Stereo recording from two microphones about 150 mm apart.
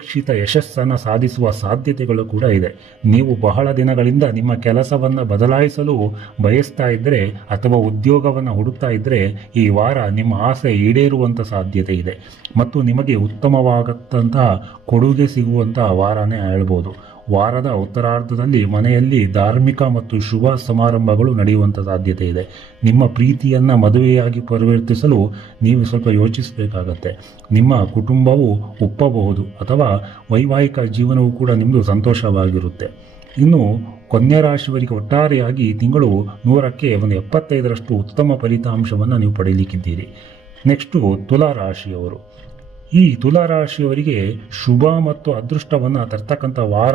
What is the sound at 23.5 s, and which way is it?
Speech, 40° right (ahead or behind).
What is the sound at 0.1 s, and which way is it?
A man's voice, 55° right (ahead or behind).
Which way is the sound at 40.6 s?
40° right (ahead or behind).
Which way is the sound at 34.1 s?
35° right (ahead or behind).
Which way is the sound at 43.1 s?
50° right (ahead or behind).